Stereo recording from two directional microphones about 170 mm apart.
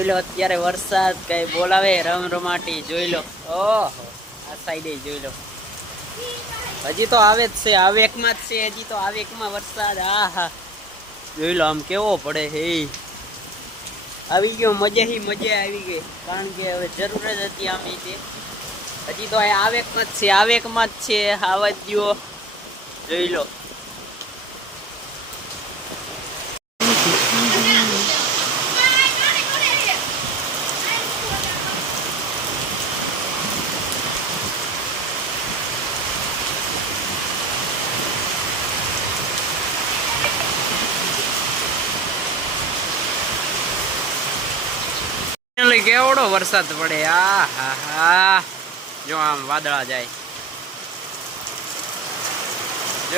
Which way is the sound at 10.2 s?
15° left (ahead or behind).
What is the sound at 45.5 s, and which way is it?
Speech, 5° left (ahead or behind).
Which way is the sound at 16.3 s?
20° left (ahead or behind).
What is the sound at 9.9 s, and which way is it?
Speech, 40° left (ahead or behind).